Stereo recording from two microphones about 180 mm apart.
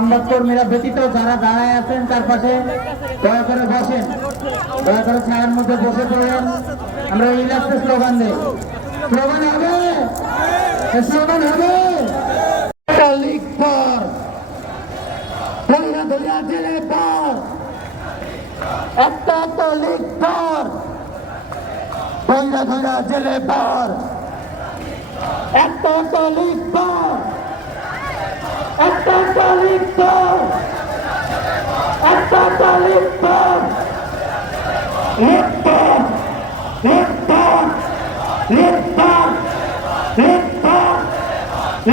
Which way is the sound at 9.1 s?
60° left (ahead or behind).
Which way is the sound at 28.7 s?
35° left (ahead or behind).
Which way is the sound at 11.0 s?
55° left (ahead or behind).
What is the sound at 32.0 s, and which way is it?
Crowd, 35° left (ahead or behind).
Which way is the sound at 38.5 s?
45° left (ahead or behind).